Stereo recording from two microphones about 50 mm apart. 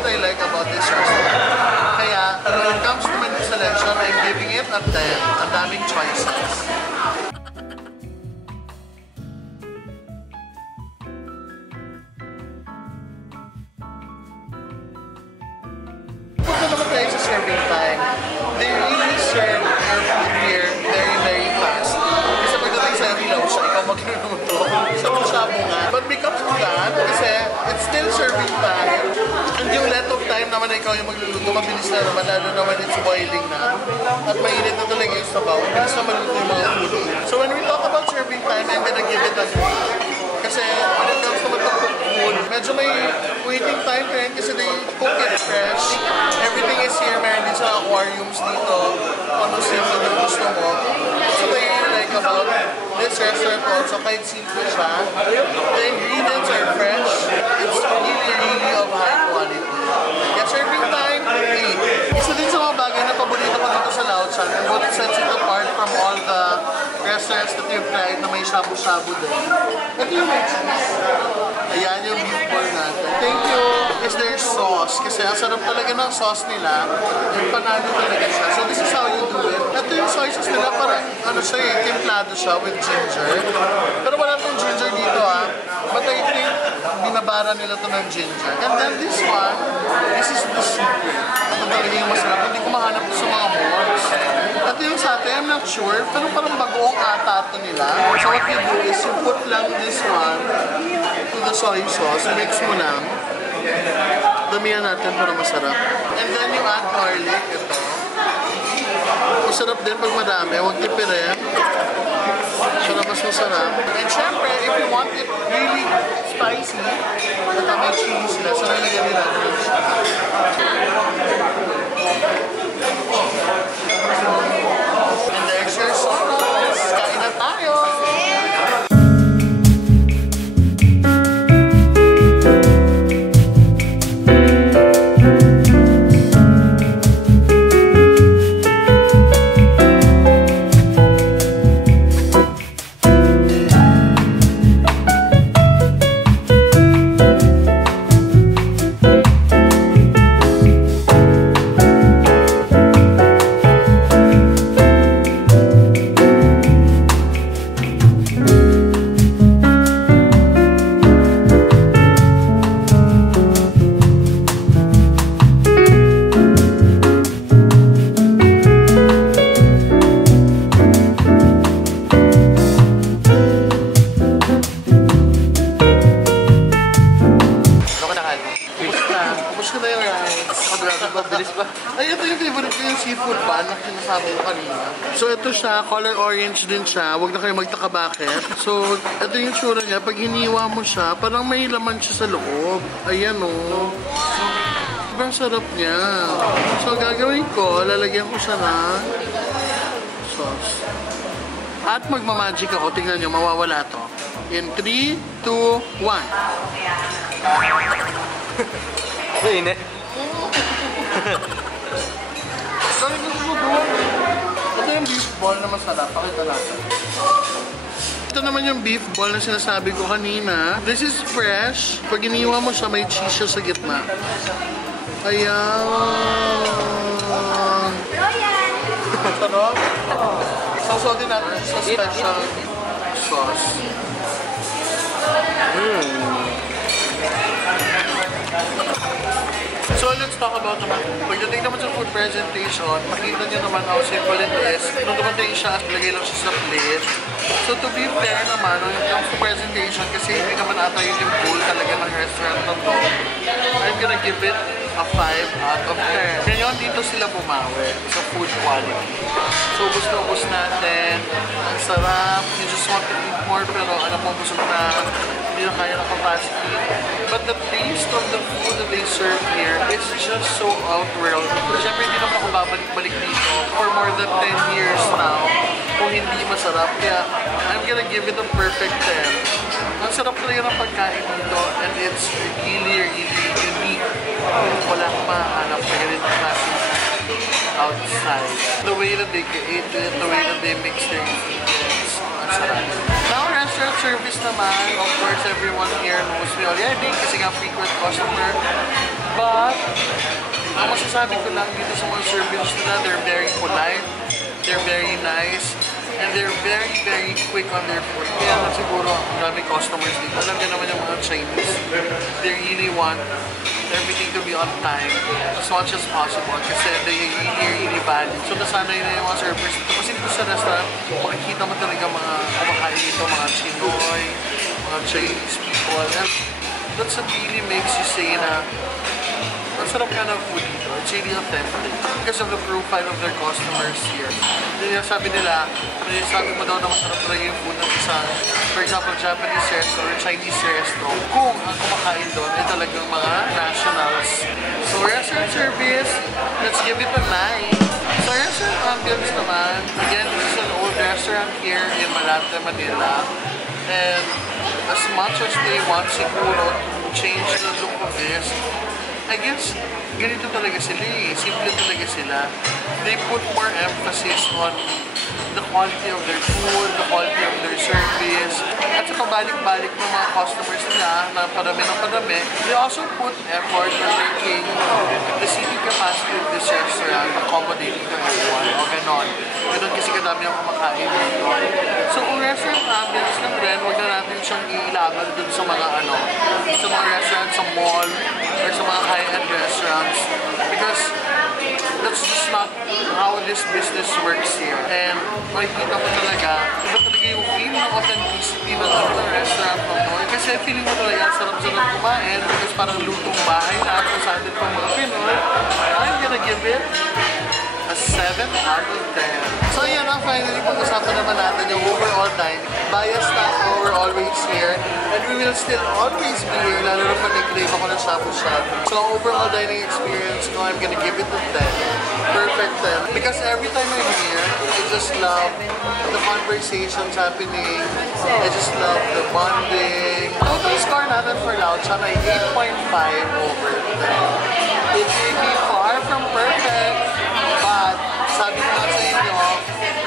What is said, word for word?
What I like about this restaurant, kaya when it comes to menu selection, I'm giving it a ten. Ang daming choices. Punta naman tayo sa serving time. They really serve their food here very, very fast. Kasi pagdating sa ilaw siya, ikaw magluluto. Sa masyabo nga. But because of that, kasi it's still serving time, and yung let of time naman na ikaw yung magluluto, mabilis na naman, lalo naman it's boiling na. At mainit na talaga yung sabaw, mabilis na maluto yung mga food. So when we talk about serving time, I'm gonna give it a three. Kasi when it comes naman to cook food, medyo may waiting time rin kasi they cook it fresh. Everything is here, meron din sa aquariums dito. Ano simple na gusto mo. So they like about this restaurant also, kahit simple siya, the ingredients are fresh. It's really, really of high quality. Kaya serving time, eight. Isa din sa mga bagay na paborito ko dito sa Laotian, and what sets it apart from all the restaurants that you've tried na may shabu-shabu din. Ito yung may cheese. Ayan yung beef ball natin. Thank you! Is their sauce. Kasi ang sarap talaga ng sauce nila. Yung panalo talaga siya. So this is how you do it. Ito yung soy sauce nila, parang ano siya eh, templado siya with ginger. Pero wala itong ginger dito ah. But I think binabara nila ito ng ginger. And then this one, this is the secret. Ito talaga yung masarap. Hindi ko mahanap sa mga malls. Ito yung sa atin, I'm not sure. Pero parang bagoong ata ito nila. So what you do is you put lang this one to the soy sauce. Mix mo lang. Damihan natin para masarap. And then you add garlic. Ito. Masarap din pag madami. Huwag tipirin. Para mas masarap. And syempre, if you want it really spicy, ito may cheese sila. So nalagyan nila natin siya. And there's your sauce. Kain na tayo! Ay, ito yung favorite ko, yung seafood pan na sinasabi ko kanina. So, ito siya, color orange din siya. Huwag na kayo magtaka bakit. So, ito yung tsura niya. Pag hiniwa mo siya, parang may laman siya sa loob. Ayan o. Oh. Sobrang sarap niya. So, gagawin ko, lalagyan ko siya ng sauce. At magmamagic ako. Tingnan nyo, mawawala to. In three, two, one. Mainit. Sorry, gusto mo doon. Ito yung beef ball na masarap. Pakita natin. Ito naman yung beef ball na sinasabi ko kanina. This is fresh. Pag iniwa mo siya, may cheese siya sa gitna. Ayan. Ito no? Sasaw din natin sa special sauce. Mm. So let's talk about naman, pagdating naman sa food presentation, makita niyo naman how simple it is. Nung dumating siya, lagay lang siya sa plate. So to be fair naman, yung presentation, kasi hindi naman ata yung pool talaga ng restaurant na to, I'm gonna give it a five out of ten. Ngayon, dito sila bumawi sa food quality. So, ubus na ubus natin. Ang sarap. You just want to eat more, pero alam mo, busog na. Hindi na kaya ng capacity. But the taste of the food that they serve here is just so outworld. Siyempre, hindi naman ako babalik-balik dito for more than ten years now kung hindi masarap. Kaya, I'm gonna give it a perfect ten. Ang sarap talaga ng pagkain dito, and it's really, really unique. Walang mahanap na ganito klase outside. The way that they create it, the way that they mix their ingredients, ang sarap. Now, restaurant service naman, of course, everyone here knows me already kasi nga frequent customer. But, ang masasabi ko lang dito sa mga services nila, they're very polite, they're very nice, and they're very, very quick on their food. Kaya na siguro ang daming customers dito. Alam niyo naman yung mga Chinese, they really want everything to be on time as much as possible kasi they really, really value. So nasanay na yung mga servers dito. Kasi dito sa restaurant, makikita mo talaga mga kumakain dito, mga Chinoy, mga Chinese people. And that's what really makes you say na masarap ka ng food dito. It's really authentic because of the profile of their customers here. Yung sabi nila, sabi mo daw na masarap talaga yung food ng isang, for example, Japanese restaurant or Chinese restaurant, kung ang kumakain doon ay talagang mga nationals. So, restaurant service, let's give it a nine. So, restaurant ambience naman, again, this is an old restaurant here in Malate, Manila. And as much as they want siguro to change the look of this, I guess, ganito talaga sila eh. Simple talaga sila. They put more emphasis on the quality of their food, the quality of their service. At sa pabalik-balik ng mga customers nila na padami ng padami, they also put effort on making the seating capacity of this restaurant accommodating to everyone. O ganon. Ganon kasi kadami ang kumakain dito. So kung restaurant ambience lang rin, huwag na natin siyang ilaban dun sa mga ano, sa mga restaurant, sa mall, or sa mga high-end restaurants. Because that's just not how this business works here. And makikita mo talaga, iba talaga yung feel ng authenticity ng ng restaurant mo. Kasi feeling mo talaga, sarap-sarap kumain because parang lutong bahay na kung saan din pang mga Pinoy. I'm gonna give it a seven out of ten. So yan ang finally pag-usapan naman natin yung overall dining. Biased na ako, we're always here. And we will still always be here, lalo na pag nag-crave ako ng shabu-shabu. So overall dining experience ko, I'm gonna give it a ten. Perfect ten. Because every time I'm here, I just love the conversations happening. I just love the bonding. Total score natin for Laotian ay eight point five over ten. It may be far from perfect, but sabi ko nga sa inyo,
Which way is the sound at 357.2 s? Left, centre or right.
Centre.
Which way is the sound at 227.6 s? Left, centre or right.
Left.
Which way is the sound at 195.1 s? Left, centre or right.
Left.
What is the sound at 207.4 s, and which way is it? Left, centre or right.
Boing, centre.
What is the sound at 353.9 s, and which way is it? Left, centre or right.
Speech, centre.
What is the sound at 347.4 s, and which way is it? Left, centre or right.
Music, centre.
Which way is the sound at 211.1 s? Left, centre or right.
Centre.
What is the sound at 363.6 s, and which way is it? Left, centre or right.
Speech, centre.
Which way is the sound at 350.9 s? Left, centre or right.
Centre.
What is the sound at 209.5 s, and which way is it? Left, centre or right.
Speech, centre.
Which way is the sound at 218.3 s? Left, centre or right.
Left.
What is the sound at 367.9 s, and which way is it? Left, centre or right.
Speech, centre.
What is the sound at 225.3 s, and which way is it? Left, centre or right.
Speech, left.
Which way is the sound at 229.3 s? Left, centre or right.
Centre.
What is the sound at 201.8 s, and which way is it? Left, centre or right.
Speech, left.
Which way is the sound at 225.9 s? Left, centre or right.
Centre.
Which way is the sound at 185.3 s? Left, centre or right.
Left.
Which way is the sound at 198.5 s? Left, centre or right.
Left.